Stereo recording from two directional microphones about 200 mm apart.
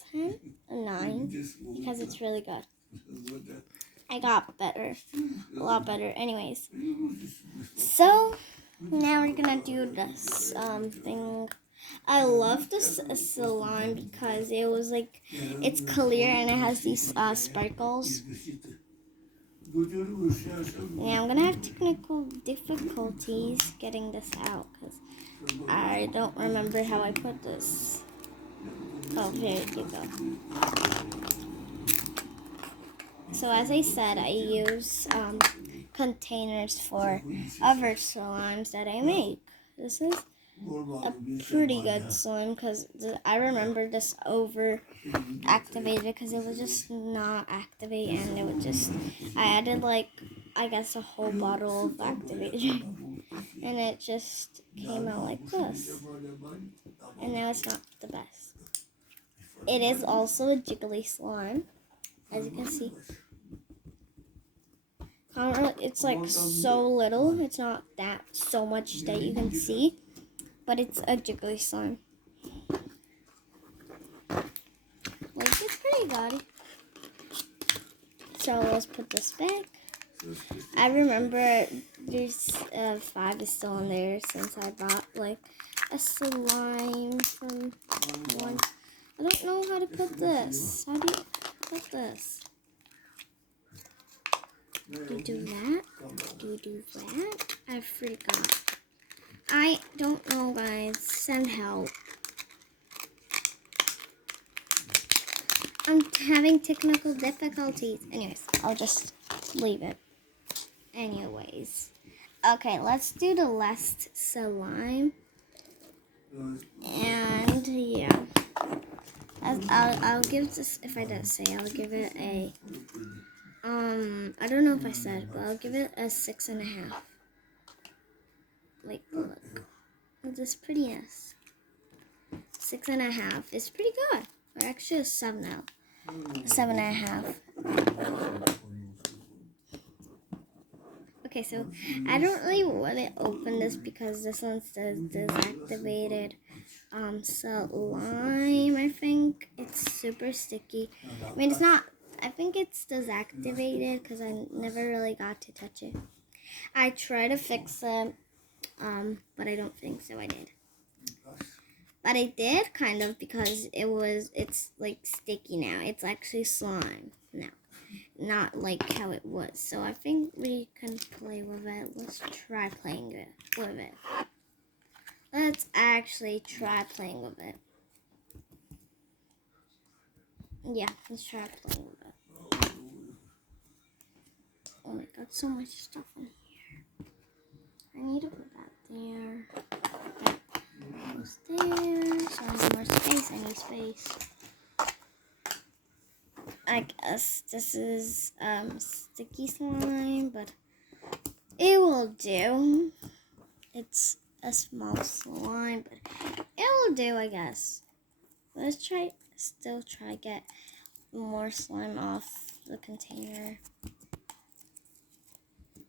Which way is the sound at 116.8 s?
55° right (ahead or behind).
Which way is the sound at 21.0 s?
35° right (ahead or behind).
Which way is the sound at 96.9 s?
45° right (ahead or behind).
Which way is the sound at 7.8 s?
40° right (ahead or behind).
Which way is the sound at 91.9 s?
45° right (ahead or behind).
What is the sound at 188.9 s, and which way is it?
Speech, 50° right (ahead or behind).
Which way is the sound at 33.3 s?
40° right (ahead or behind).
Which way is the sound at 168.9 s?
45° right (ahead or behind).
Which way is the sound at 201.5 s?
35° right (ahead or behind).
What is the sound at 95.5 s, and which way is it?
A child's voice, 45° right (ahead or behind).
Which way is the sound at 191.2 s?
45° right (ahead or behind).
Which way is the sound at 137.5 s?
25° right (ahead or behind).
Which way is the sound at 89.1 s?
40° right (ahead or behind).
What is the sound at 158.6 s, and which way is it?
A child's voice, 40° right (ahead or behind).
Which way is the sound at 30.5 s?
25° left (ahead or behind).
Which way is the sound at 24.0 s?
35° right (ahead or behind).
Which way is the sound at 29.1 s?
35° right (ahead or behind).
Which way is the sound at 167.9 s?
40° right (ahead or behind).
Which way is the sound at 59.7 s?
35° right (ahead or behind).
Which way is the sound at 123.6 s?
50° right (ahead or behind).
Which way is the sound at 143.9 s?
40° right (ahead or behind).